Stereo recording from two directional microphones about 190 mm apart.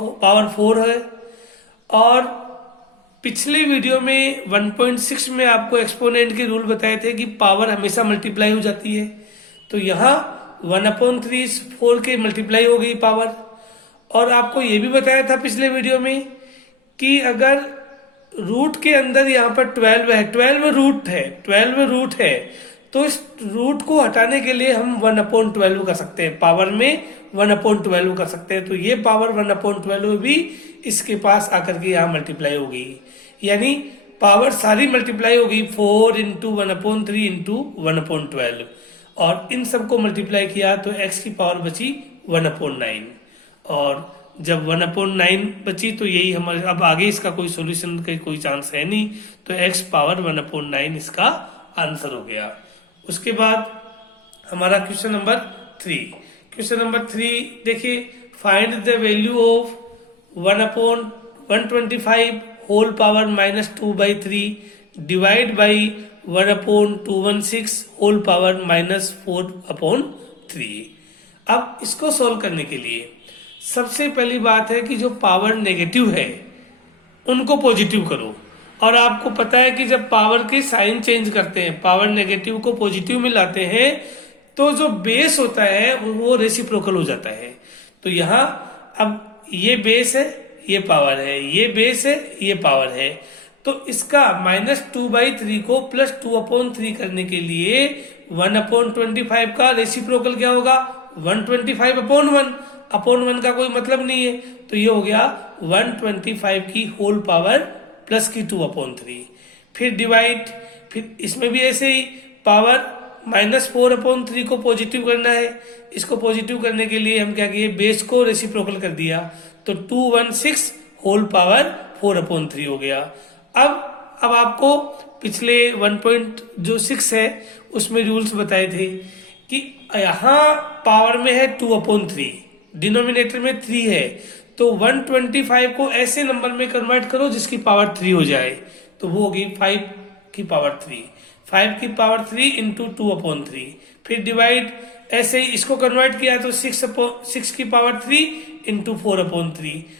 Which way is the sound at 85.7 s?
45° left (ahead or behind).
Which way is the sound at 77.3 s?
40° left (ahead or behind).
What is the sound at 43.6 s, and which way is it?
A man's voice, 40° left (ahead or behind).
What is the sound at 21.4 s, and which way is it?
A man's voice, 45° left (ahead or behind).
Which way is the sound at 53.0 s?
50° left (ahead or behind).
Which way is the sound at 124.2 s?
45° left (ahead or behind).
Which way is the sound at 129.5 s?
50° left (ahead or behind).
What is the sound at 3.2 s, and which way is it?
Speech, 45° left (ahead or behind).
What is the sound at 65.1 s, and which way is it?
Speech, 50° left (ahead or behind).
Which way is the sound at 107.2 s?
50° left (ahead or behind).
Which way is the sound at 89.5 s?
50° left (ahead or behind).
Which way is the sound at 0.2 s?
50° left (ahead or behind).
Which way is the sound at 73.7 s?
40° left (ahead or behind).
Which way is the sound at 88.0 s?
50° left (ahead or behind).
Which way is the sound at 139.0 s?
50° left (ahead or behind).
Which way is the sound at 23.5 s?
50° left (ahead or behind).